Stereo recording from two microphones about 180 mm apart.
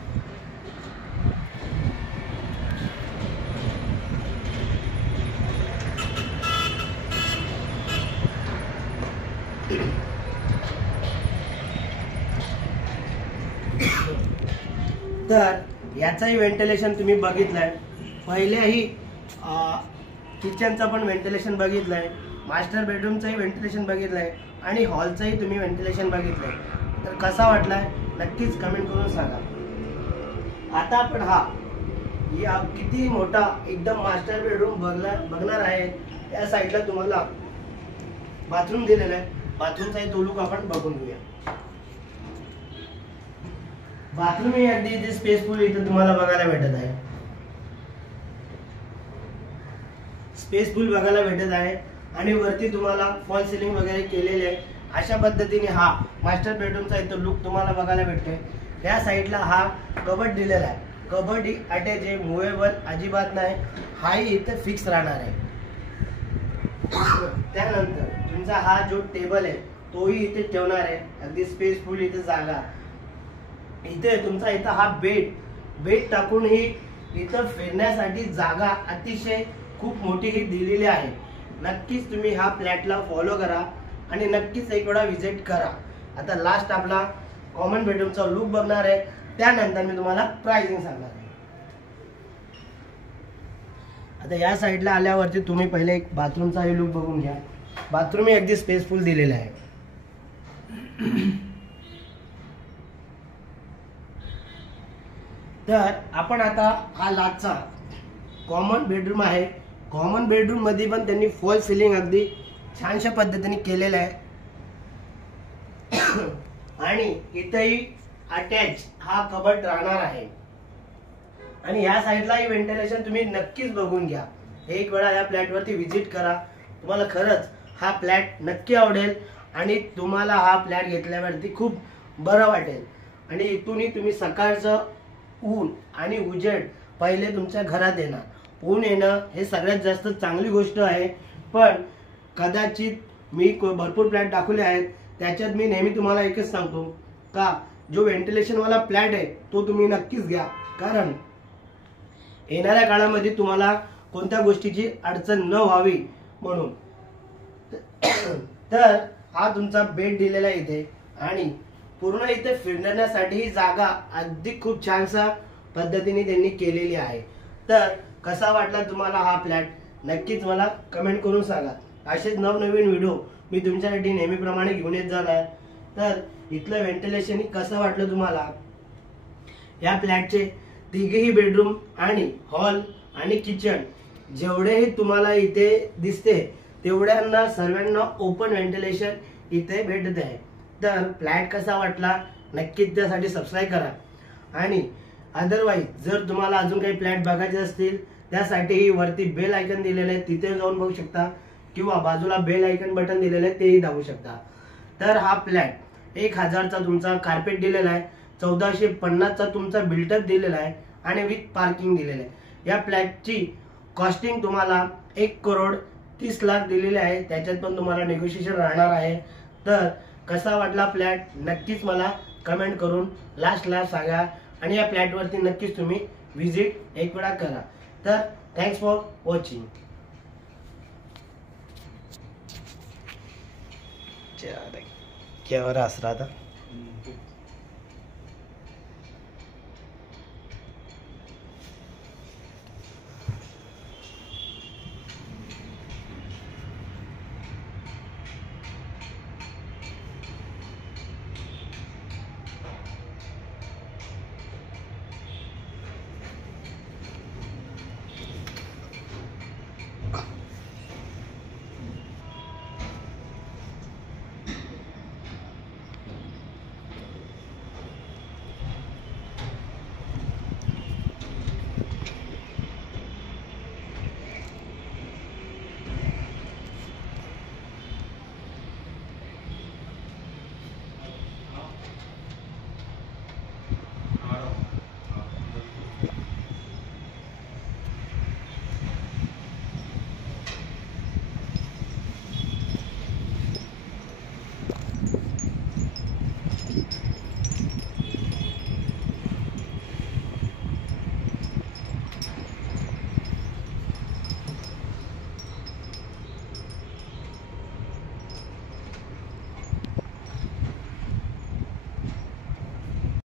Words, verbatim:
तर याचाही व्हेंटिलेशन तुम्ही बघितलंय, पहिल्याही किचनचं पण व्हेंटिलेशन बघितलंय, मास्टर बेडरूमचंही व्हेंटिलेशन बघितलंय आणि हॉलचंही तुम्ही व्हेंटिलेशन बघितलंय. तर कसा वाटलाय नक्कीच कमेंट करून सांगा. आता आपण हा या किती मोठा एकदम मास्टर बेडरूम बघणार बघणार आहे. या साईडला तुम्हाला बाथरूम दिलेला आहे, बाथरूमचाही तो लुक आपण बघून घेऊया. बाथरूम ही अगदी इथे स्पेसफुल इथे तुम्हाला बघायला भेटत आहे, स्पेसफुल बघायला भेटत आहे आणि वरती तुम्हाला फॉल सिलिंग वगैरे केलेले आहे. अशा पद्धतीने हा मास्टर बेडरूमचा इथं लुक तुम्हाला बघायला भेटतोय. या साईडला हा कबड दिलेला आहे, कबड ही अटॅच आहे, मुव्हेबल अजिबात नाही, हाही इथे फिक्स राहणार आहे. त्यानंतर तुमचा हा जो टेबल आहे तोही इथे ठेवणार आहे, अगदी स्पेसफुल इथे जागा. इथे तुमचा इथं हा बेड बेड टाकून ही इथं फिरण्यासाठी जागा अतिशय खूप मोठी ही दिलेली आहे. नक्कीच तुम्ही हा फ्लॅटला फॉलो करा आणि नक्कीच एक वेळा विजिट करा. आता लास्ट आपला कॉमन बेडरूमचा लुक बघणार आहे, त्यानंतर मी तुम्हाला प्राइसिंग सांगणार आहे. आता या साईडला आल्यावरती तुम्ही पहिले एक बाथरूमचा लुक बघून घ्या. बाथरूम ही अगदी स्पेसफुल दिलेला आहे. तर आपण आता हा लाटचा कॉमन बेडरूम आहे. कॉमन बेडरूम मध्ये पण त्यांनी फॉल सिलिंग अगदी छानशा पद्धतीने केलेलं आहे आणि इथेही अटॅच हा कबड राहणार आहे. आणि या साईडलाही व्हेंटिलेशन तुम्ही नक्कीच बघून घ्या. एक वेळा या फ्लॅटवरती व्हिजिट करा, तुम्हाला खरंच हा फ्लॅट नक्की आवडेल आणि तुम्हाला हा फ्लॅट घेतल्यावरती खूप बरं वाटेल. आणि इथूनही तुम्ही सकाळचं ऊन आणि उजेड पहिले तुमच्या घरात येणार. ऊन येणं हे सगळ्यात जास्त चांगली गोष्ट आहे, पण कदाचित मी भरपूर फ्लॅट दाखवले आहेत, त्याच्यात मी नेहमी तुम्हाला एकच सांगतो का जो व्हेंटिलेशनवाला फ्लॅट आहे तो तुम्ही नक्कीच घ्या, कारण येणाऱ्या काळामध्ये तुम्हाला कोणत्या गोष्टीची अडचण न व्हावी म्हणून. तर हा तुमचा बेड दिलेला इथे आणि पूर्ण इथे फिरण्यासाठी ही जागा अगदी खूप छानसा पद्धतीने त्यांनी केलेली आहे। तर कसा वाटला तुम्हाला हा फ्लॅट नक्कीच मला कमेंट करून सांगा। असेच नवनवीन व्हिडिओ मी तुमच्यासाठी नेहमीप्रमाणे घेऊन येत जाणार आहे। तर इथलं व्हेंटिलेशन कसं वाटलं तुम्हाला? या फ्लॅटचे तिघेही बेडरूम आणि हॉल आणि किचन जेवढेही तुम्हाला इथे दिसते तेवढ्यांना सर्वांना ओपन व्हेंटिलेशन इथे भेटत आहे। तर फ्लॅट कसा वाटला नक्कीच त्यासाठी सबस्क्राइब करा आणि अदरवाइज जर तुम्हाला अजून काही फ्लॅट बघायचे असतील त्यासाठी वरती बेल आयकॉन दिलेले आहे तिथे जाऊन बघू शकता किंवा बाजूला बेल आयकॉन बटन दिलेले आहे तेही दाबू शकता। तर हा फ्लॅट एक हजारचा तुमचा कार्पेट दिलेला आहे, चौदाशे पन्नासचा तुमचा बिल्टअप दिलेला आहे आणि विथ पार्किंग दिलेलं आहे। या फ्लॅटची कॉस्टिंग तुम्हाला एक करोड तीस लाख दिलेले आहे, त्याच्यात पण तुम्हाला नेगोशिएशन राहणार आहे। तर कसा वाटला फ्लॅट नक्कीच मला कमेंट करून लास्टला सांगा आणि या फ्लॅटवरती नक्कीच तुम्ही विजिट एक वेळा करा। तर थँक्स फॉर वॉचिंग। क्या हो रहा हंस रहा था?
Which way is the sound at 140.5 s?
15° left (ahead or behind).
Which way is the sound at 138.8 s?
Centre (ahead or behind).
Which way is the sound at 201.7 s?
10° left (ahead or behind).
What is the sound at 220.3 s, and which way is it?
Speech, 5° left (ahead or behind).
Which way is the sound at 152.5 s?
10° left (ahead or behind).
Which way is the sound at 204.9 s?
Centre (ahead or behind).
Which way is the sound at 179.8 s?
5° left (ahead or behind).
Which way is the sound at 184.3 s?
15° left (ahead or behind).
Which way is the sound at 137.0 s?
10° right (ahead or behind).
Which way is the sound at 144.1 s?
10° left (ahead or behind).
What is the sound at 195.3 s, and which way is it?
A man's voice, 10° left (ahead or behind).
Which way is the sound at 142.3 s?
20° left (ahead or behind).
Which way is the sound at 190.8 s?
5° left (ahead or behind).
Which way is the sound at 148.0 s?
10° left (ahead or behind).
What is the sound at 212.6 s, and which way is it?
Speech, centre (ahead or behind).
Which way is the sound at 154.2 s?
5° right (ahead or behind).